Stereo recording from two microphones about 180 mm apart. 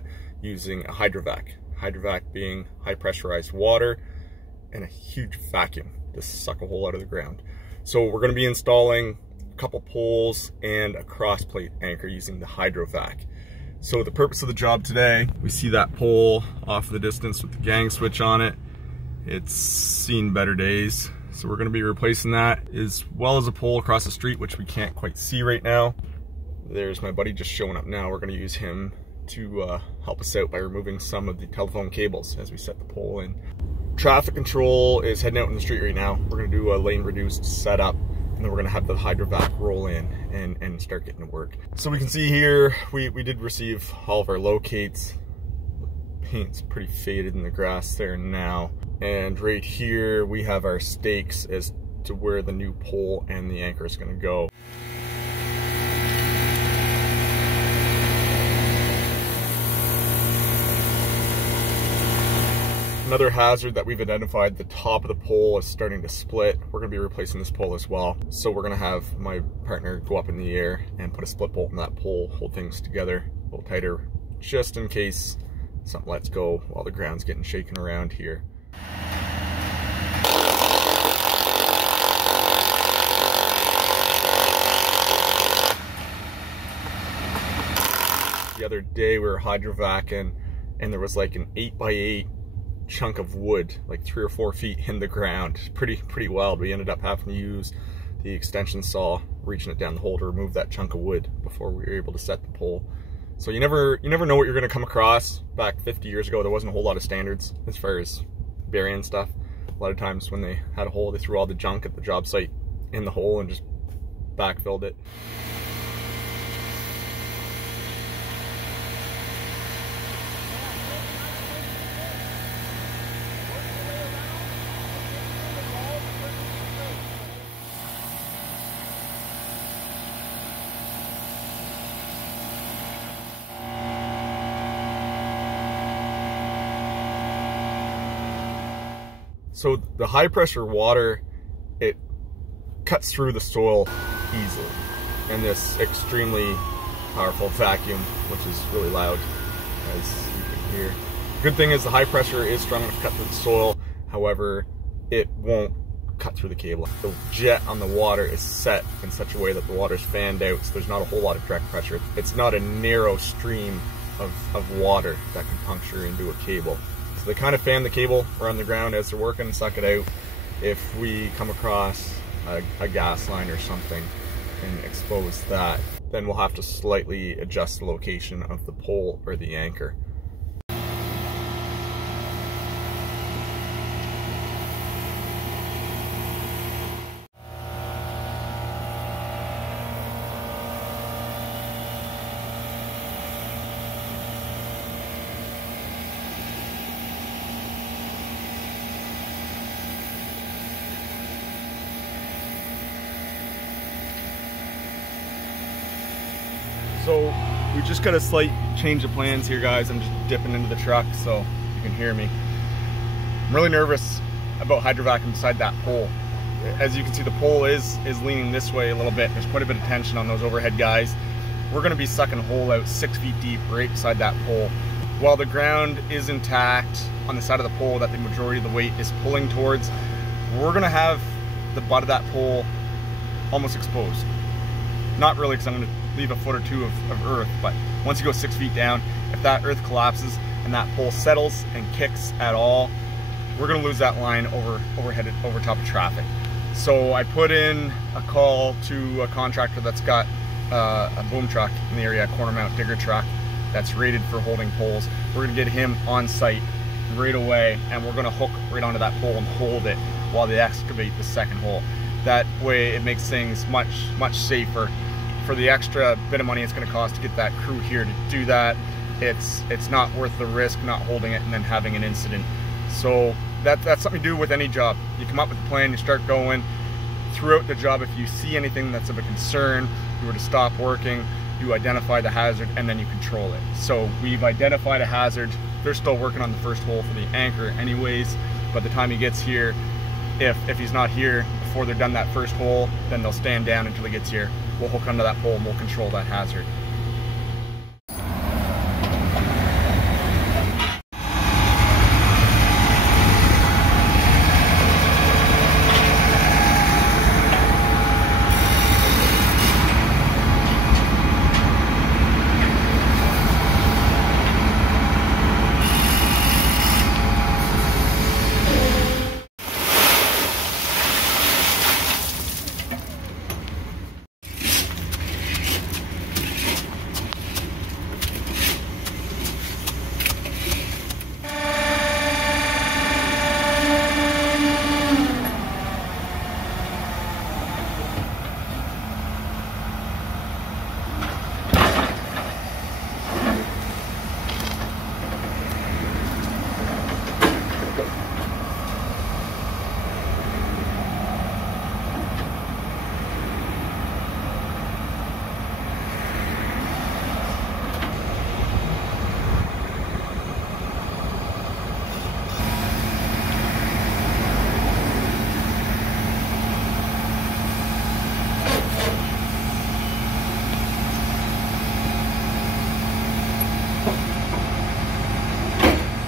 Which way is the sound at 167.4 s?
15° right (ahead or behind).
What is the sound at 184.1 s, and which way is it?
Vehicle, 40° right (ahead or behind).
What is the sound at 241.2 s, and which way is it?
Speech, 5° left (ahead or behind).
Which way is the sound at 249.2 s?
Centre (ahead or behind).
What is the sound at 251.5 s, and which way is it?
Speech, centre (ahead or behind).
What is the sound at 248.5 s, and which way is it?
Speech, 15° left (ahead or behind).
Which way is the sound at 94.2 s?
10° right (ahead or behind).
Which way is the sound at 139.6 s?
10° right (ahead or behind).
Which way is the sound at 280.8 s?
10° left (ahead or behind).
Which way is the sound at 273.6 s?
5° right (ahead or behind).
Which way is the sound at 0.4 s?
10° right (ahead or behind).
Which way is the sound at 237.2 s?
10° left (ahead or behind).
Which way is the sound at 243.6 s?
Centre (ahead or behind).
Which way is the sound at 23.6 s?
10° right (ahead or behind).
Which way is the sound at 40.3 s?
5° right (ahead or behind).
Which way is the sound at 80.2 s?
Centre (ahead or behind).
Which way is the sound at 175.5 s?
15° right (ahead or behind).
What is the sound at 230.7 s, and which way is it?
Speech, centre (ahead or behind).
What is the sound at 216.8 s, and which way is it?
Speech, centre (ahead or behind).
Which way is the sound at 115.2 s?
65° right (ahead or behind).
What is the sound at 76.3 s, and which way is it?
Speech, 10° right (ahead or behind).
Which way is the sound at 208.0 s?
Centre (ahead or behind).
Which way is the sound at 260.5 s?
Centre (ahead or behind).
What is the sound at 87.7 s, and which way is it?
Speech, 5° right (ahead or behind).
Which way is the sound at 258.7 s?
5° left (ahead or behind).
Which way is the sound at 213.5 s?
Centre (ahead or behind).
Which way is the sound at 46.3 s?
15° right (ahead or behind).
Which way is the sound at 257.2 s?
5° right (ahead or behind).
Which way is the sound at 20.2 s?
10° right (ahead or behind).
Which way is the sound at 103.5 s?
10° right (ahead or behind).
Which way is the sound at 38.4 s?
10° right (ahead or behind).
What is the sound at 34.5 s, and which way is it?
Speech, 5° right (ahead or behind).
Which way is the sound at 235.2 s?
Centre (ahead or behind).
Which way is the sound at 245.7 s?
5° left (ahead or behind).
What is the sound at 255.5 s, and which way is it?
Speech, centre (ahead or behind).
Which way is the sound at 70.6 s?
10° right (ahead or behind).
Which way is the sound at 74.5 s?
10° right (ahead or behind).